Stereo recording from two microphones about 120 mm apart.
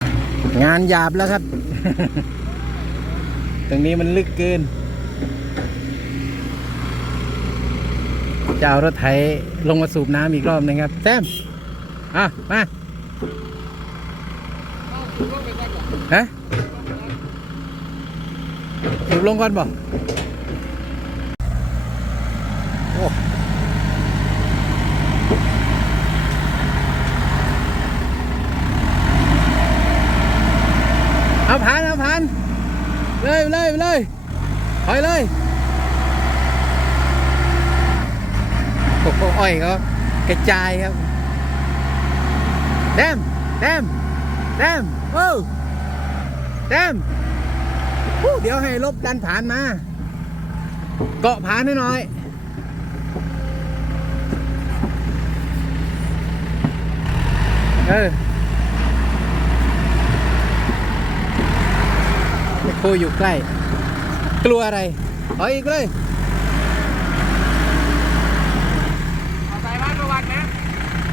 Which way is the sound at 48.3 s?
15° right (ahead or behind).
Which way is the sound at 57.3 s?
Centre (ahead or behind).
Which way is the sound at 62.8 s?
Centre (ahead or behind).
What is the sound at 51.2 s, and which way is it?
Speech, 5° left (ahead or behind).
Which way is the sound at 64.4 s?
Centre (ahead or behind).